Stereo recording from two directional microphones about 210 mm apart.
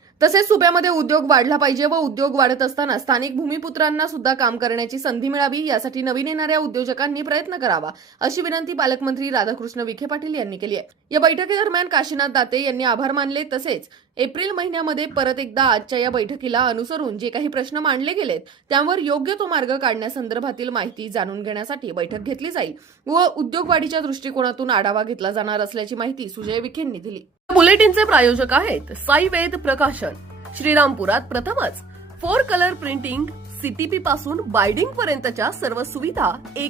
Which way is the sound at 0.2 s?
15° right (ahead or behind).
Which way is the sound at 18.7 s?
20° right (ahead or behind).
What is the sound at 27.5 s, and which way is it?
A woman's voice, 5° right (ahead or behind).